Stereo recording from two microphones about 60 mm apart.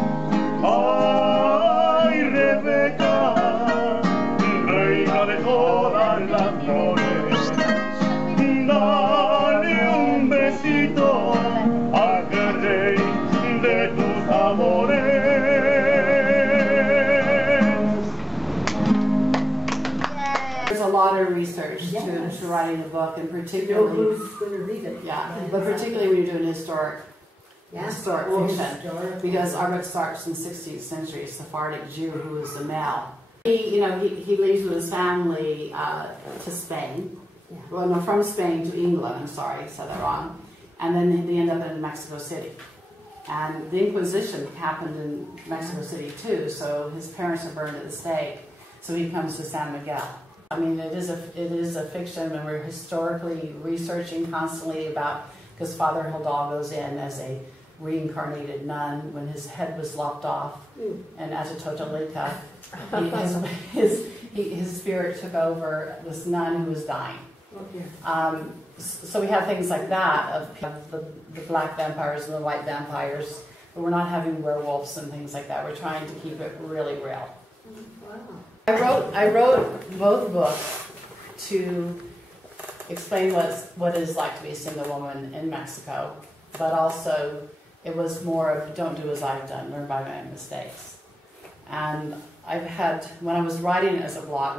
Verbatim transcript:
Ay, Rebeca, reina de todas las flores, dale un besito al rey de tus amores. There's a lot of research yes. to, to writing a book, and particularly who's going to read it. Yeah, yeah, but particularly when you're doing historic. Yeah. Historic fiction, because our book starts in the sixteenth century. Sephardic Jew who was a male. He, you know, he, he leaves with his family uh, to Spain. Yeah. Well, no, from Spain to England. I'm sorry, I said that wrong. And then they end up in Mexico City. And the Inquisition happened in Mexico City too. So his parents are burned at the stake. So he comes to San Miguel. I mean, it is a it is a fiction, and we're historically researching constantly about, because Father Hidalgo's in as a reincarnated nun when his head was lopped off, mm. and as a Totalica, he, his, his, he, his spirit took over this nun who was dying. Okay. Um, so we have things like that of the, the black vampires and the white vampires, but we're not having werewolves and things like that. We're trying to keep it really real. Wow. I wrote I wrote both books to explain what's, what it is like to be a single woman in Mexico, but also it was more of don't do as I've done, learn by my mistakes. And I've had, when I was writing it as a blog,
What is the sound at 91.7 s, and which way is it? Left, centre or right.
Speech, centre.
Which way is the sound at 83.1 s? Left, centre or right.
Centre.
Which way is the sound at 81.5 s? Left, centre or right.
Centre.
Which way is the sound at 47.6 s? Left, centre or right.
Right.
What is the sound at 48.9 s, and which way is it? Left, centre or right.
A woman's voice, right.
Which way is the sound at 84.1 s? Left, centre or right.
Centre.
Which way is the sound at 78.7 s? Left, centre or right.
Centre.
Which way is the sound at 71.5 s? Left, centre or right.
Centre.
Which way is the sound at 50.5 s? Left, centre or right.
Centre.